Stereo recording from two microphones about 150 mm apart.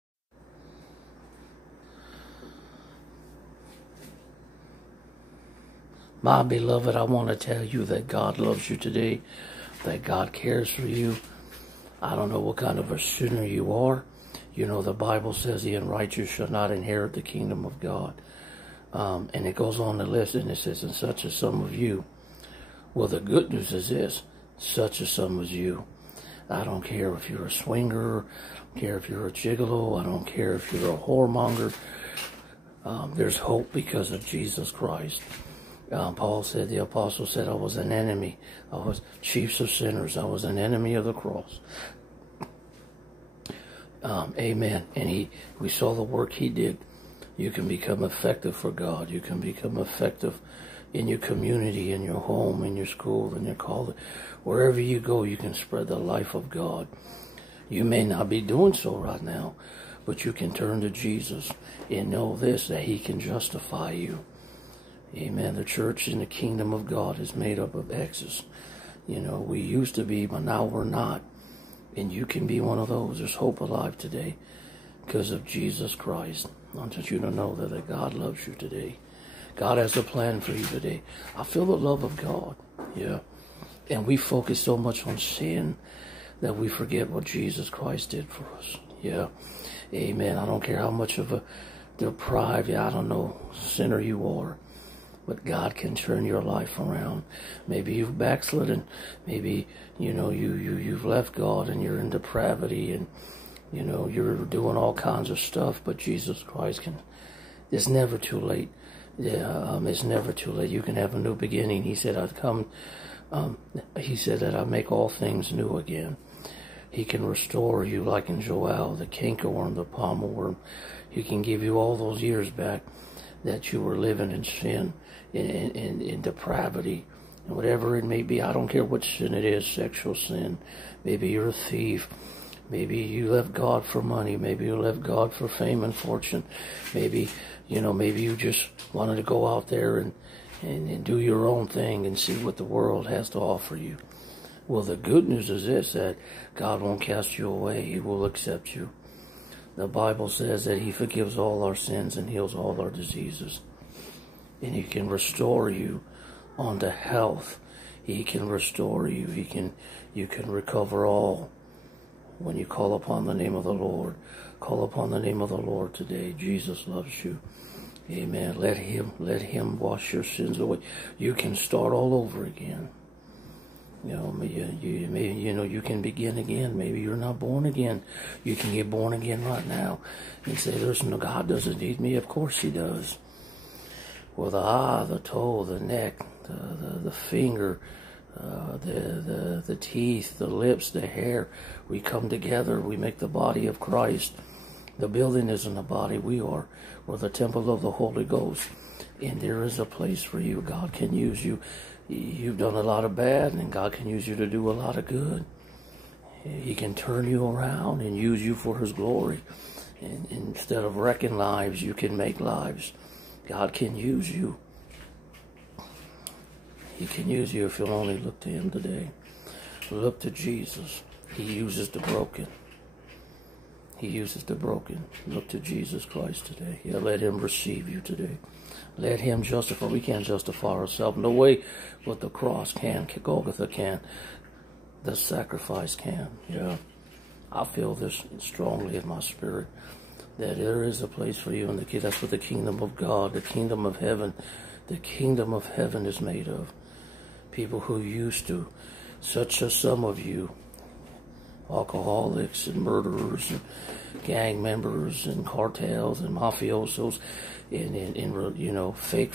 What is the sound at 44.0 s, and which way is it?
Speech, 10° right (ahead or behind).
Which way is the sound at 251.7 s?
15° right (ahead or behind).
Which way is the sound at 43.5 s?
5° right (ahead or behind).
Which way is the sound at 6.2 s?
5° right (ahead or behind).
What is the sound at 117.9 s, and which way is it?
Speech, 5° right (ahead or behind).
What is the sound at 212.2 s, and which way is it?
Speech, 10° right (ahead or behind).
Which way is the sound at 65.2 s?
10° right (ahead or behind).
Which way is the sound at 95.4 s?
5° right (ahead or behind).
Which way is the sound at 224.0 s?
10° right (ahead or behind).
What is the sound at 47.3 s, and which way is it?
Speech, 10° right (ahead or behind).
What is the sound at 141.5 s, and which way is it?
Speech, 10° right (ahead or behind).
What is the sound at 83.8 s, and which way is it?
Speech, 5° right (ahead or behind).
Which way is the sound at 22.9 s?
10° right (ahead or behind).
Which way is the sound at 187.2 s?
10° right (ahead or behind).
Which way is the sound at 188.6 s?
10° right (ahead or behind).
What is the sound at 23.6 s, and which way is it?
Speech, 10° right (ahead or behind).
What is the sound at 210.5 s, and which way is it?
Speech, 15° right (ahead or behind).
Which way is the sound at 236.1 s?
15° right (ahead or behind).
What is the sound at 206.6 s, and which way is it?
Speech, 15° right (ahead or behind).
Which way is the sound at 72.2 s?
10° right (ahead or behind).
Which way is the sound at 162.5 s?
10° right (ahead or behind).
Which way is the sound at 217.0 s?
10° right (ahead or behind).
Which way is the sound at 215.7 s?
20° right (ahead or behind).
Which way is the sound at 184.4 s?
10° right (ahead or behind).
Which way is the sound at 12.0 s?
15° right (ahead or behind).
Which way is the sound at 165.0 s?
15° right (ahead or behind).